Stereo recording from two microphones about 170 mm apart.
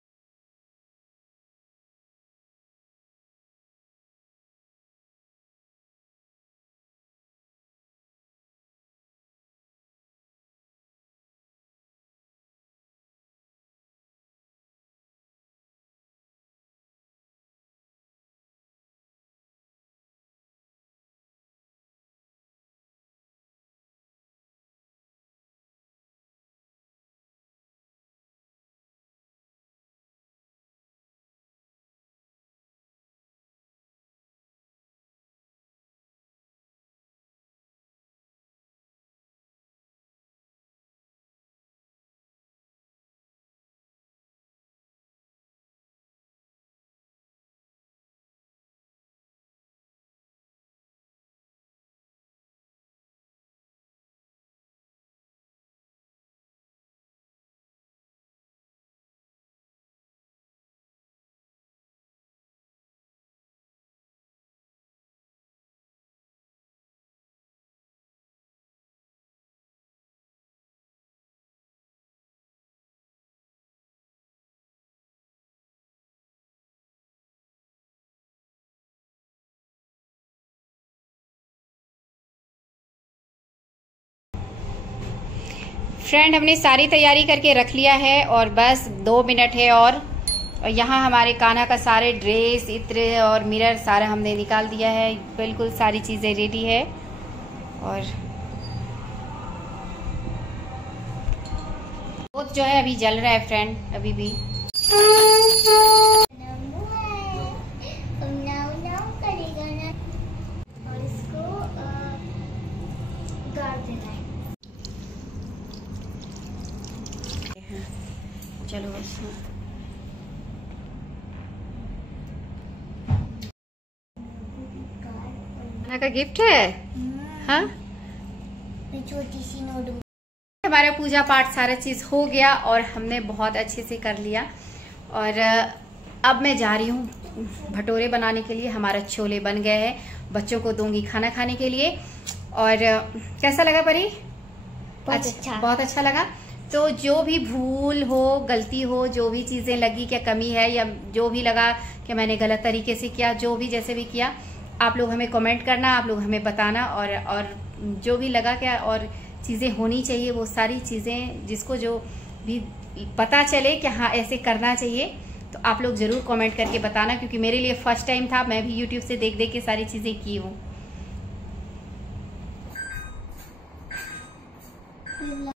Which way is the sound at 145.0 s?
20° left (ahead or behind).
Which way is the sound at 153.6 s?
5° left (ahead or behind).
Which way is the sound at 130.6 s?
5° left (ahead or behind).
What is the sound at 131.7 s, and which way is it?
Speech, 10° left (ahead or behind).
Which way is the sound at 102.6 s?
Centre (ahead or behind).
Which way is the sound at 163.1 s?
10° left (ahead or behind).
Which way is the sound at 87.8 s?
Centre (ahead or behind).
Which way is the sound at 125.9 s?
5° left (ahead or behind).